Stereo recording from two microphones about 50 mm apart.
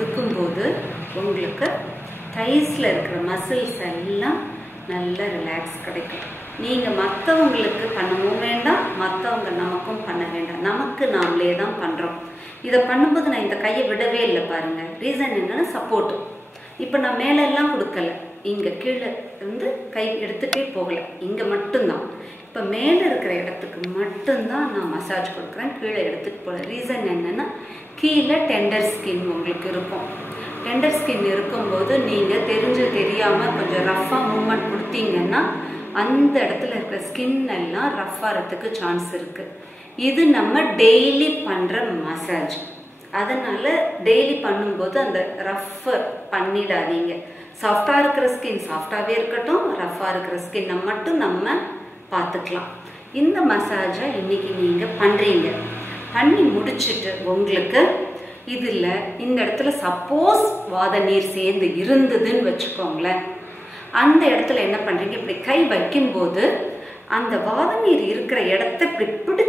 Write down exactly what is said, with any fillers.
இருக்கும்போது உங்களுக்கு தைஸ்ல இருக்கிற மசில்ஸ் எல்லாம் நல்ல ரிலாக்ஸ் கிடைக்கும். நீங்கள் மற்றவங்களுக்கு பண்ணவும் வேண்டாம், மற்றவங்க நமக்கும் பண்ண வேண்டாம், நமக்கு நாமளே தான் பண்ணுறோம். இதை பண்ணும்போது நான் இந்த கையை விடவே இல்லை பாருங்கள். ரீசன் என்னென்னா சப்போர்ட்டு. இப்போ நான் மேலே எல்லாம் கொடுக்கல, இங்கே கீழே வந்து கை எடுத்துகிட்டே போகலை, இங்கே மட்டும்தான். இப்போ மேலே இருக்கிற இடத்துக்கு மட்டும்தான் நான் மசாஜ் கொடுக்குறேன், கீழே எடுத்துகிட்டு போகல. ரீசன் என்னென்னா கீழே டெண்டர் ஸ்கின் உங்களுக்கு இருக்கும். டெண்டர் ஸ்கின் இருக்கும்போது நீங்கள் தெரிஞ்சு தெரியாமல் கொஞ்சம் ரஃப்பாக மூவ்மெண்ட் கொடுத்தீங்கன்னா அந்த இடத்துல இருக்கிற ஸ்கின் எல்லாம் ரஃப் ஆகிறதுக்கு சான்ஸ் இருக்குது. இது நம்ம டெய்லி பண்ணுற மசாஜ். அதனால் டெய்லி பண்ணும்போது அந்த ரஃப் பண்ணிடாதீங்க. சாஃப்டாக இருக்கிற ஸ்கின் சாஃப்டாகவே இருக்கட்டும், ரஃப்பாக இருக்கிற ஸ்கின்னை மட்டும் நம்ம பார்த்துக்கலாம். இந்த மசாஜை இன்றைக்கி நீங்கள் பண்ணுறீங்க. பண்ணி முடிச்சுட்டு உங்களுக்கு இதில் இந்த இடத்துல சப்போஸ் வாத நீர் சேர்ந்து இருந்ததுன்னு வச்சுக்கோங்களேன், அந்த இடத்துல என்ன பண்ணுறீங்க, இப்படி கை வைக்கும்போது அந்த வாத நீர் இருக்கிற இடத்த இப்படி பிடி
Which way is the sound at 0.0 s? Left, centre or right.
Left.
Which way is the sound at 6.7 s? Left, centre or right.
Left.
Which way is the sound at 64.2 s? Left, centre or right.
Centre.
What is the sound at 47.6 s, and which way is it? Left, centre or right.
A woman's voice, centre.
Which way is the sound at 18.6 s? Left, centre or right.
Centre.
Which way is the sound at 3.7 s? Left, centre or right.
Left.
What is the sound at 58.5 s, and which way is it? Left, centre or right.
A woman's voice, centre.